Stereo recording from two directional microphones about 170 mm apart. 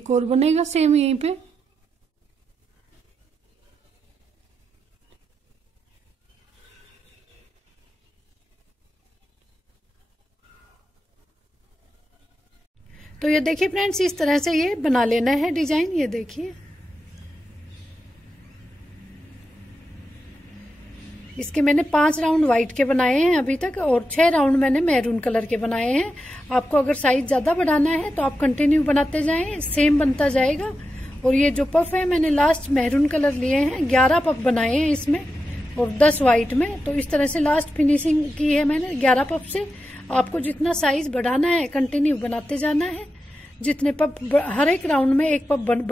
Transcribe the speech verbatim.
एक और बनेगा सेम यहीं पे। तो ये देखिए फ्रेंड्स, इस तरह से ये बना लेना है डिजाइन। ये देखिए, इसके मैंने पांच राउंड व्हाइट के बनाए हैं अभी तक और छह राउंड मैंने मैरून कलर के बनाए हैं। आपको अगर साइज ज्यादा बढ़ाना है तो आप कंटिन्यू बनाते जाएं, सेम बनता जाएगा। और ये जो पफ है मैंने लास्ट मैरून कलर लिए हैं, ग्यारह पफ बनाए हैं इसमें और दस व्हाइट में। तो इस तरह से लास्ट फिनिशिंग की है मैंने ग्यारह पफ से। आपको जितना साइज बढ़ाना है कंटिन्यू बनाते जाना है। जितने पफ, हर एक राउंड में एक पफ बन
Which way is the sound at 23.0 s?
5° left (ahead or behind).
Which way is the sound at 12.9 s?
Centre (ahead or behind).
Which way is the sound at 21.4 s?
5° left (ahead or behind).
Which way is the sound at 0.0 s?
40° right (ahead or behind).